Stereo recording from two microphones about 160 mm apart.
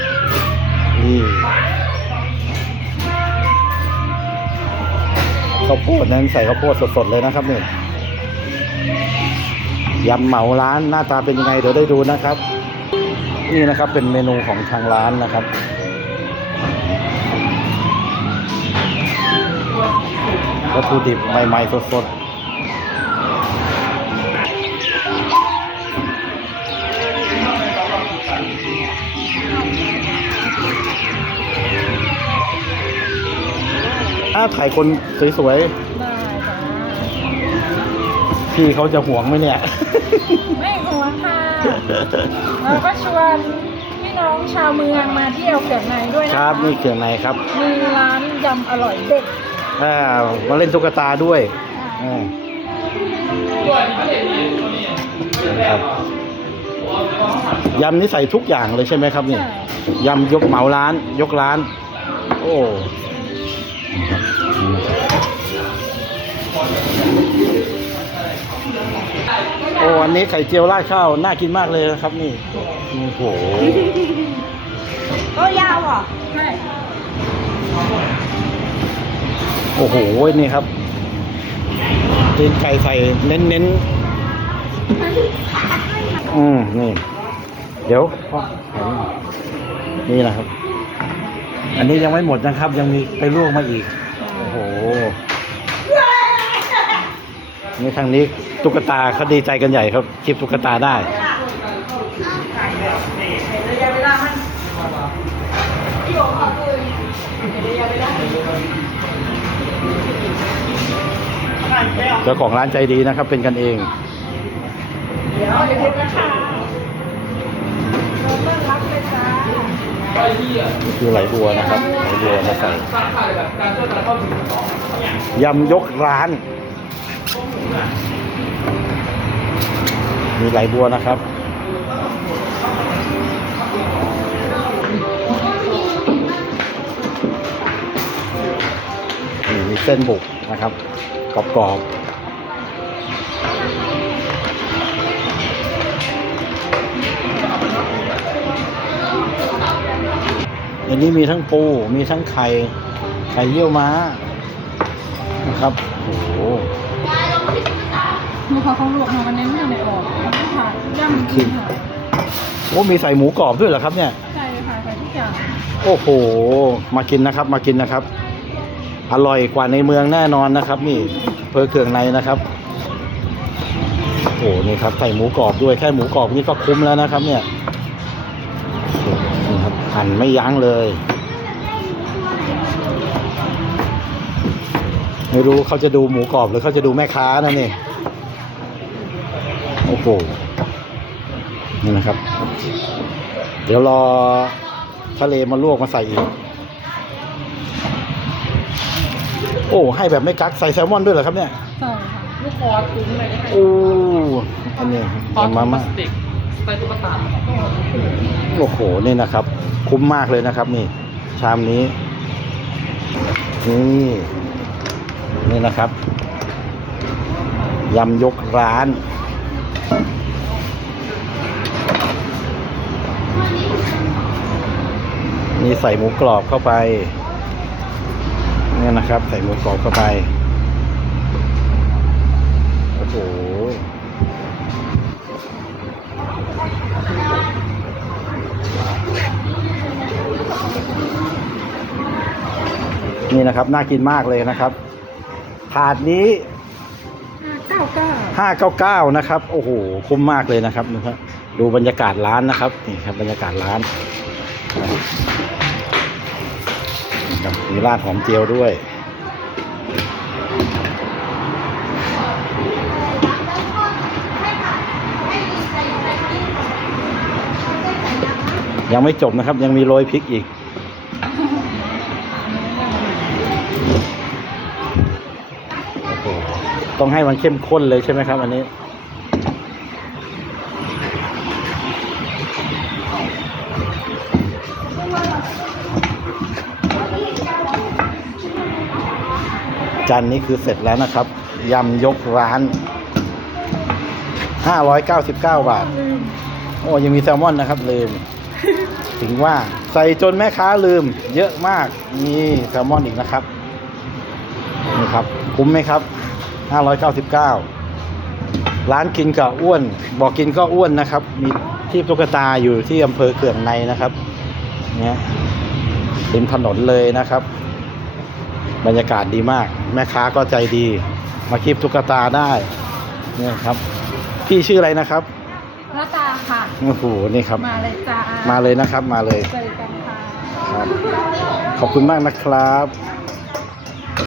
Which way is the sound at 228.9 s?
15° left (ahead or behind).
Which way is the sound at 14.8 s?
35° left (ahead or behind).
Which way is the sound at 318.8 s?
10° left (ahead or behind).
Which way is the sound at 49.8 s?
25° left (ahead or behind).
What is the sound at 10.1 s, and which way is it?
Speech, 20° left (ahead or behind).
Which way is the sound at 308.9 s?
5° left (ahead or behind).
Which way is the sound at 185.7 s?
25° left (ahead or behind).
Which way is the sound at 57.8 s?
15° left (ahead or behind).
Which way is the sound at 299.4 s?
15° left (ahead or behind).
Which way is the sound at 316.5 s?
20° left (ahead or behind).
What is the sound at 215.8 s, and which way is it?
Speech, 10° left (ahead or behind).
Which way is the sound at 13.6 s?
25° left (ahead or behind).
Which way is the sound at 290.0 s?
10° left (ahead or behind).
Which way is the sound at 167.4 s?
20° left (ahead or behind).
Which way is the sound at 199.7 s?
25° left (ahead or behind).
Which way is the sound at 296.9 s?
15° left (ahead or behind).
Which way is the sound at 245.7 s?
10° left (ahead or behind).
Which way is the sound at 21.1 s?
25° left (ahead or behind).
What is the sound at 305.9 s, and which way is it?
Speech, 15° left (ahead or behind).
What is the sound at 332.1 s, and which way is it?
Speech, 25° left (ahead or behind).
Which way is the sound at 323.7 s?
15° left (ahead or behind).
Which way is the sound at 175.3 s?
15° left (ahead or behind).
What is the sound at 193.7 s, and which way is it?
Speech, 30° left (ahead or behind).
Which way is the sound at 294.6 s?
10° left (ahead or behind).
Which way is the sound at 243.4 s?
15° left (ahead or behind).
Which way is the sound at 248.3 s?
15° left (ahead or behind).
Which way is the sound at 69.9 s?
20° left (ahead or behind).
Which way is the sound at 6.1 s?
35° left (ahead or behind).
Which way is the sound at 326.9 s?
20° left (ahead or behind).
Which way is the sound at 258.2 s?
5° left (ahead or behind).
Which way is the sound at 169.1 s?
15° left (ahead or behind).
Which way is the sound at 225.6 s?
5° left (ahead or behind).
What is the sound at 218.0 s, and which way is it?
Speech, 15° left (ahead or behind).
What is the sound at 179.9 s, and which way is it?
Speech, 15° left (ahead or behind).